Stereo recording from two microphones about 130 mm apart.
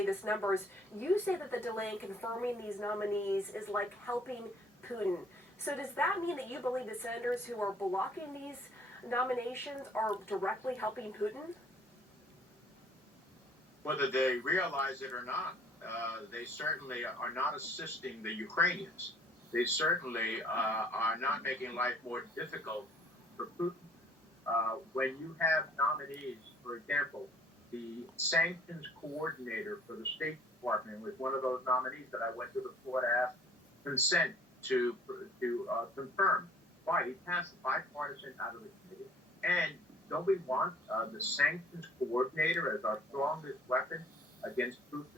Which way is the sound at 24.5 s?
15° left (ahead or behind).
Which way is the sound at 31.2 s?
15° left (ahead or behind).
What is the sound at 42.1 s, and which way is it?
A man's voice, 10° left (ahead or behind).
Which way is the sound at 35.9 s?
15° left (ahead or behind).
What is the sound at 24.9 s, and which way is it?
A man's voice, 15° left (ahead or behind).